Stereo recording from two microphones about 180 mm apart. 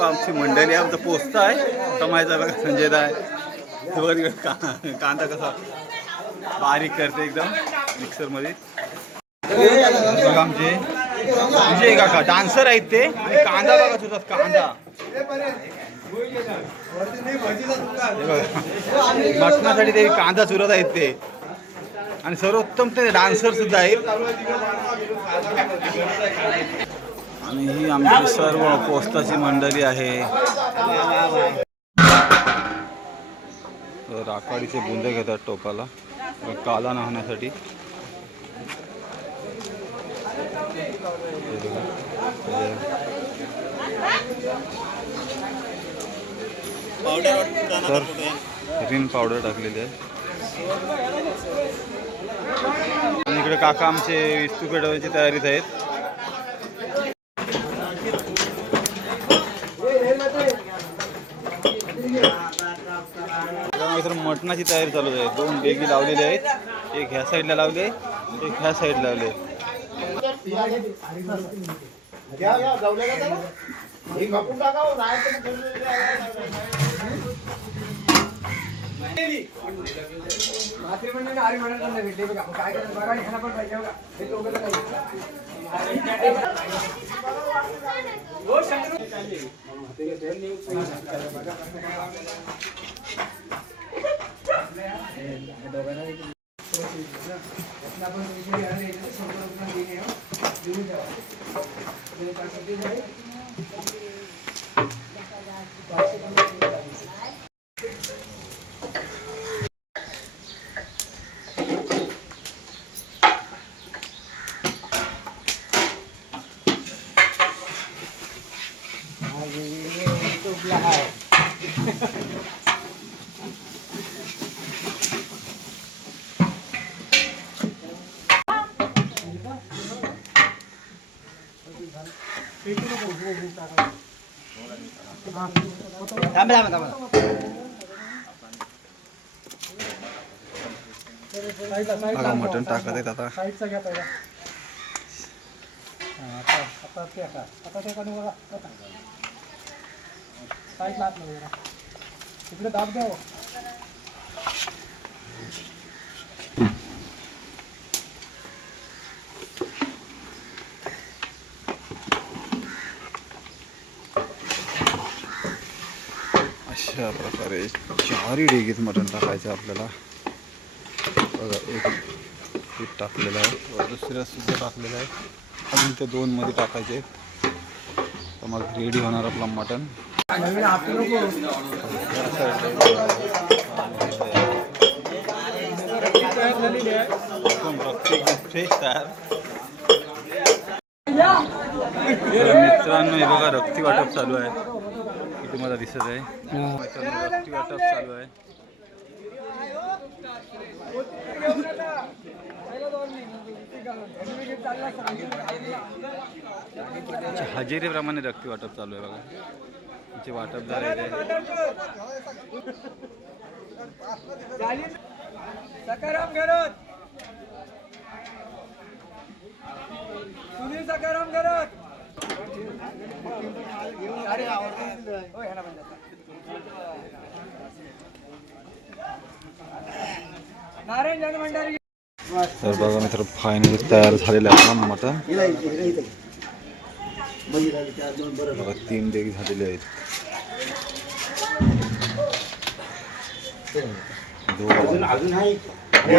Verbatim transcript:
आमची मंडळी आमचं पोचत आहे कमायचा बघा संजय राय वर का कांदा कसा बारीक करते एकदम मिक्सर मध्ये बघा आमचे विजय काका डान्सर आहेत ते आणि कांदा बघा तुझा कांदा मटणासाठी ते कांदा चुरत आहेत ते आणि सर्वोत्तम ते डान्सर सुद्धा आहेत आणि ही आमची सर्व पोस्टाची मंडळी आहे राखाडीचे बुंदे घेतात टोपाला काला नाहण्यासाठी तर ग्रीन पावडर टाकलेली आहे आणि इकडे काका आमचे इस्तू पेटवायची तयारीत आहेत तर मटणाची तयारी चालू आहे दोन बेगी लावलेले आहेत एक ह्या साईडला लावले एक ह्या साईडला लावले थांब थांब थांब बघा मटण टाकत आहेत आता साईडचा घ्या पहिला आता आता ते का आता ते काढू बघा साईड लात नाही जरा इकडे दाब द्या अशा प्रकारे चारही डेगीत मटण टाकायचं आपल्याला बघा एक पीठ टाकलेलं आहे दुसऱ्या सुद्धा टाकलेलं आहे अजून ते दोन मध्ये टाकायचे तर मग रेडी होणार आपला मटण फ्रेश तयार मित्रांनो हे बघा रक्ती वाटप चालू आहे तुम्हाला दिसत आहे रक्ती वाटप चालू आहे हजेरीप्रमाणे रक्ती वाटप चालू आहे बघा तिचे वाटपदार आहे सकाराम घरात सुनील सकाराम घरात तर बघा मित्र फायनली तयार झालेलं आहे मटण बघा तीन डेग झालेले आहेत दोन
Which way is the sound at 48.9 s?
5° right (ahead or behind).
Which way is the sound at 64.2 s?
10° left (ahead or behind).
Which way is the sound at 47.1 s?
45° left (ahead or behind).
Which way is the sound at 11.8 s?
5° left (ahead or behind).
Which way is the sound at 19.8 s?
5° left (ahead or behind).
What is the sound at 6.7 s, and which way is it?
A man's voice, 5° left (ahead or behind).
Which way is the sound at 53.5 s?
5° left (ahead or behind).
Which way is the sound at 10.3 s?
Centre (ahead or behind).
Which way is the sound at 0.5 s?
10° left (ahead or behind).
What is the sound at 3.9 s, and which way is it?
A man's voice, 25° right (ahead or behind).